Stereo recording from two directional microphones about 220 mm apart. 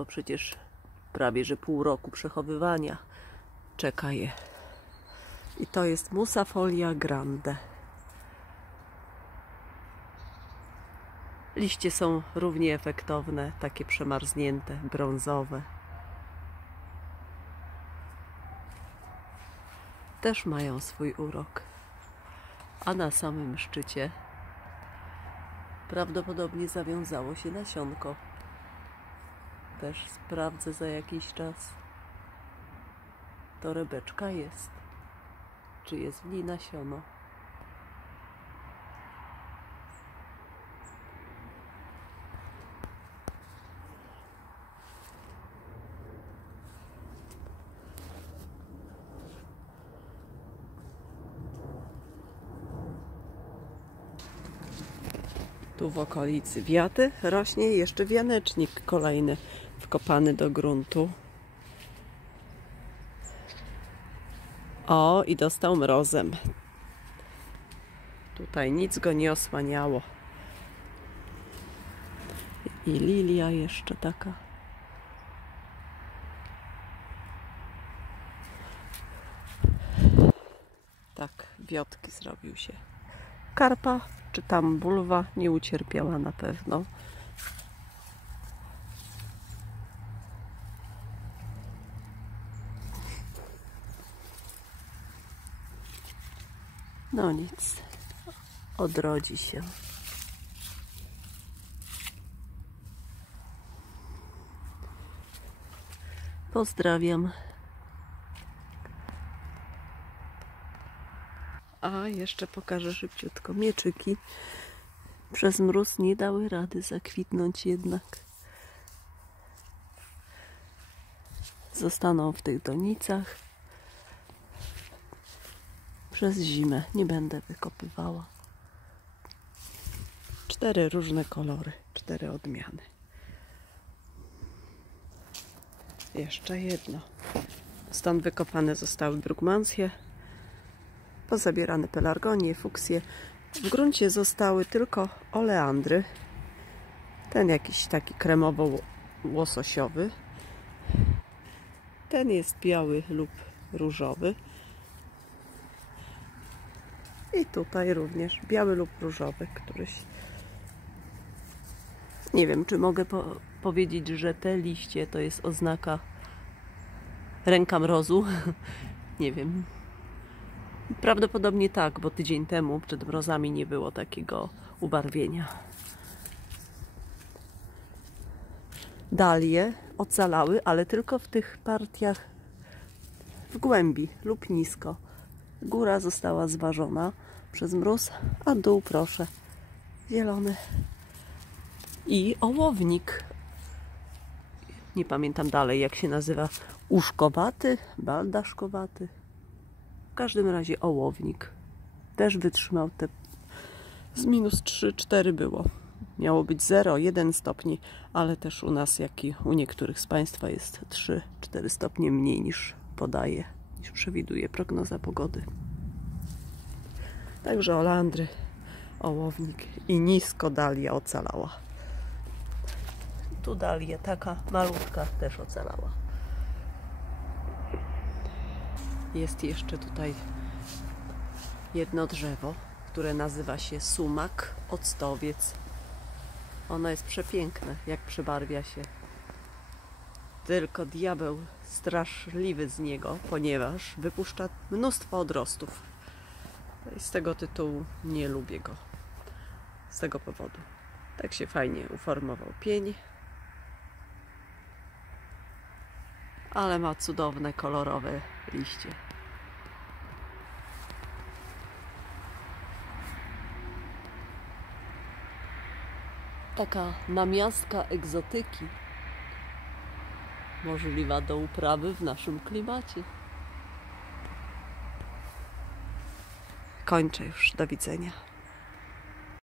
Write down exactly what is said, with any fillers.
Bo przecież prawie że pół roku przechowywania czeka je. I to jest Musafolia grande. Liście są równie efektowne, takie przemarznięte, brązowe. Też mają swój urok. A na samym szczycie prawdopodobnie zawiązało się nasionko. Też sprawdzę za jakiś czas. Torebeczka jest. Czy jest w niej nasiono? Tu w okolicy wiaty rośnie jeszcze wianecznik kolejny wkopany do gruntu. O, i dostał mrozem. Tutaj nic go nie osłaniało. I lilia jeszcze taka. Tak, wiotki zrobił się. Karpa czy tam bulwa nie ucierpiała na pewno. No nic, odrodzi się. Pozdrawiam. A jeszcze pokażę szybciutko. Mieczyki przez mróz nie dały rady zakwitnąć jednak. Zostaną w tych donicach przez zimę. Nie będę wykopywała. Cztery różne kolory, cztery odmiany. Jeszcze jedno. Stąd wykopane zostały brugmansje, pozabierane pelargonie, fuksje. W gruncie zostały tylko oleandry. Ten jakiś taki kremowo-łososiowy. Ten jest biały lub różowy. I tutaj również biały lub różowy, któryś. Nie wiem, czy mogę po powiedzieć, że te liście to jest oznaka ręka mrozu. Nie wiem. Prawdopodobnie tak, bo tydzień temu przed mrozami nie było takiego ubarwienia. Dalie ocalały, ale tylko w tych partiach w głębi lub nisko. Góra została zważona przez mróz, a dół, proszę, zielony. I ołownik. Nie pamiętam dalej, jak się nazywa. Uszkowaty, baldaszkowaty. W każdym razie ołownik. Też wytrzymał te z minus trzy cztery było. Miało być zero jeden stopni, ale też u nas, jak i u niektórych z Państwa jest trzy cztery stopnie mniej niż podaje, niż przewiduje prognoza pogody. Także oleandry, ołownik i nisko dalia ocalała. Tu dalia taka malutka też ocalała. Jest jeszcze tutaj jedno drzewo, które nazywa się sumak octowiec. Ono jest przepiękne, jak przebarwia się. Tylko diabeł straszliwy z niego, ponieważ wypuszcza mnóstwo odrostów. I z tego tytułu nie lubię go. Z tego powodu. Tak się fajnie uformował pień. Ale ma cudowne, kolorowe liście. Taka namiastka egzotyki. Możliwa do uprawy w naszym klimacie. Kończę już. Do widzenia.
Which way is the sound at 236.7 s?
5° left (ahead or behind).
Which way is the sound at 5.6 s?
10° left (ahead or behind).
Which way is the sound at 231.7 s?
Centre (ahead or behind).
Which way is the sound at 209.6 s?
20° left (ahead or behind).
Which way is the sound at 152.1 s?
35° left (ahead or behind).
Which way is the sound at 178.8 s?
15° left (ahead or behind).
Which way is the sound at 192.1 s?
25° left (ahead or behind).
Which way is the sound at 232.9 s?
Centre (ahead or behind).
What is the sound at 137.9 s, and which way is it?
Speech, centre (ahead or behind).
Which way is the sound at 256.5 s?
Centre (ahead or behind).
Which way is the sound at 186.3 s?
10° left (ahead or behind).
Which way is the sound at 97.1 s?
15° left (ahead or behind).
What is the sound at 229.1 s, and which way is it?
Speech, centre (ahead or behind).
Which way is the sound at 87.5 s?
15° left (ahead or behind).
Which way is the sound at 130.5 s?
25° left (ahead or behind).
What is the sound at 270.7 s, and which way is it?
Speech, 25° right (ahead or behind).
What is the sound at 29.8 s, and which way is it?
Speech, 10° right (ahead or behind).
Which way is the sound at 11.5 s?
5° right (ahead or behind).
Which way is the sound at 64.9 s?
25° left (ahead or behind).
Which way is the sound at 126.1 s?
20° left (ahead or behind).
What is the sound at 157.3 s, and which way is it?
Speech, 15° left (ahead or behind).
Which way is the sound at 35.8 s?
5° right (ahead or behind).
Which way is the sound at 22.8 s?
5° left (ahead or behind).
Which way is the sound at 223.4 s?
Centre (ahead or behind).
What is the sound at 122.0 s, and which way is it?
Speech, 20° left (ahead or behind).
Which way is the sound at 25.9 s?
10° right (ahead or behind).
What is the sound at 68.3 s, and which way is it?
Speech, 5° left (ahead or behind).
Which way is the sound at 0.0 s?
5° right (ahead or behind).